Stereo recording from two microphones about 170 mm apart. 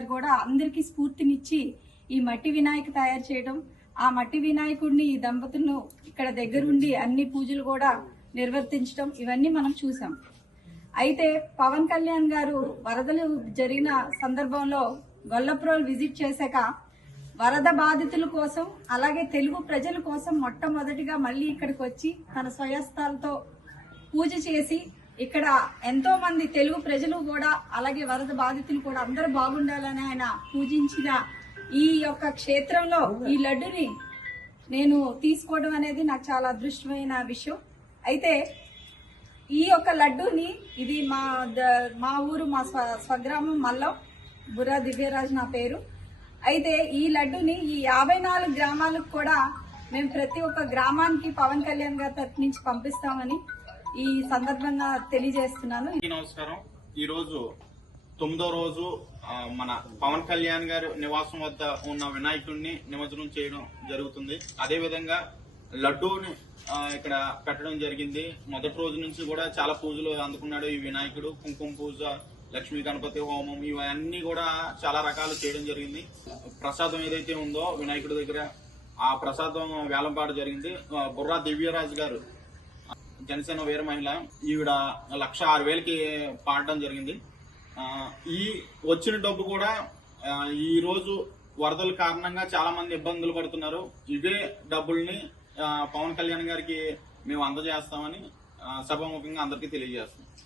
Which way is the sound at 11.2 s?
Centre (ahead or behind).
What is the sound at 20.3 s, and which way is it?
A woman's voice, 5° left (ahead or behind).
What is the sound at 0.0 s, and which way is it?
A woman's voice, 5° left (ahead or behind).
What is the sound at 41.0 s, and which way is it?
A woman's voice, 15° left (ahead or behind).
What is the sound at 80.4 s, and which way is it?
Speech, centre (ahead or behind).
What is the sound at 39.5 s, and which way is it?
A woman's voice, 10° left (ahead or behind).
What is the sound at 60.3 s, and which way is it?
A man's voice, centre (ahead or behind).